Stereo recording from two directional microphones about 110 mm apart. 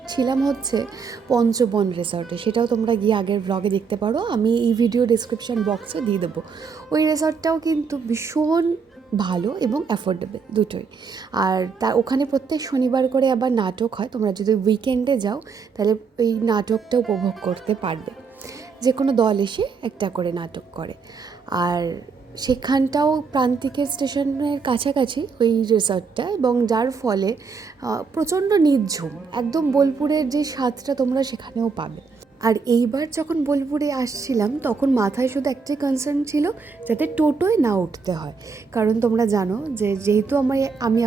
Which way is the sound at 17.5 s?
55° right (ahead or behind).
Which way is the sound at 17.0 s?
Centre (ahead or behind).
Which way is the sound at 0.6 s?
40° right (ahead or behind).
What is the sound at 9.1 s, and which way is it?
A woman's voice, 45° right (ahead or behind).